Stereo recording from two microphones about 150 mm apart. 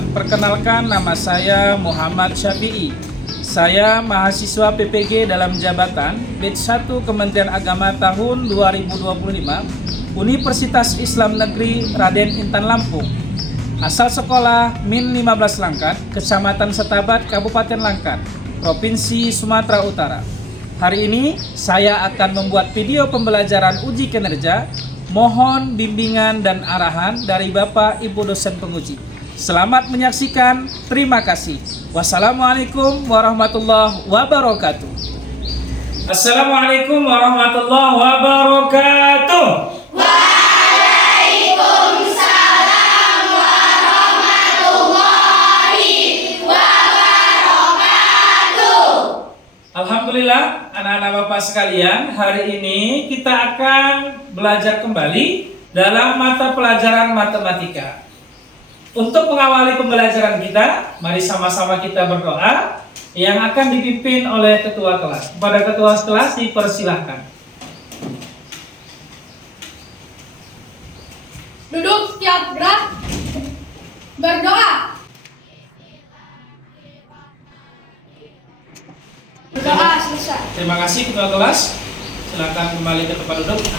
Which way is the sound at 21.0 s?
25° left (ahead or behind).